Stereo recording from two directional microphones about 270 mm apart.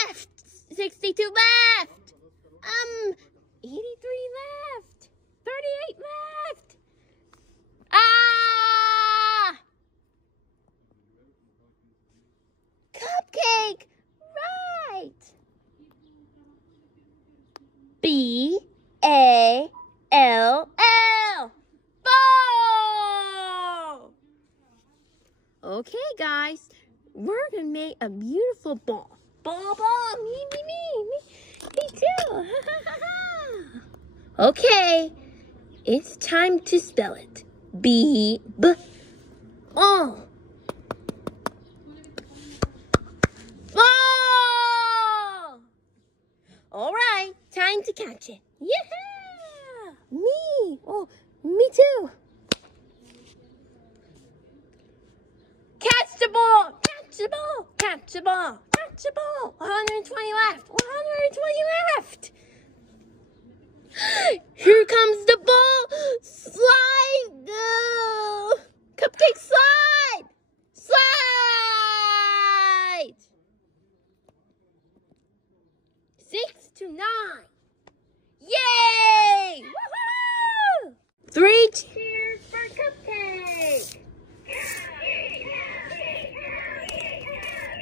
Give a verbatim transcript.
left. sixty-two left. Um, eighty-three left. thirty-eight left. Ah! Cupcake. Right. B A L L. Ball. Okay, guys, we're gonna make a beautiful ball. Ball, ball. Me, me, me, me, me too. Okay, it's time to spell it. B B O. Ball. All right, time to catch it. Yeah, me. Oh, me too. Catch the ball. Catch the ball. Catch the ball. Catch the ball. one hundred twenty left. one hundred twenty left. Here comes the ball. Slide. Uh, cupcake slide. Slide. Six to nine. Yay! Woohoo! Three cheers for Cupcake.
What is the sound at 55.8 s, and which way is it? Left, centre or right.
Speech, centre.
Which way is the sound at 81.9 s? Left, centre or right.
Left.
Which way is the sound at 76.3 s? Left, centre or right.
Centre.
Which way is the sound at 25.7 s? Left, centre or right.
Centre.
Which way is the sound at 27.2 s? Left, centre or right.
Centre.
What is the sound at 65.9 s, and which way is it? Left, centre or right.
Baby cry, centre.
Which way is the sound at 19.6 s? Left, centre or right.
Centre.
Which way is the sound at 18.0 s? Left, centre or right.
Centre.